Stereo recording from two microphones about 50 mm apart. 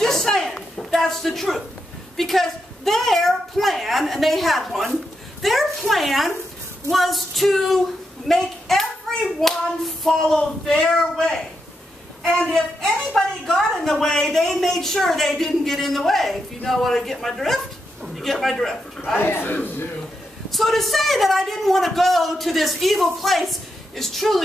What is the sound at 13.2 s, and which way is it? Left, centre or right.
A woman's voice, centre.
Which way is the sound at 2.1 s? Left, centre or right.
Centre.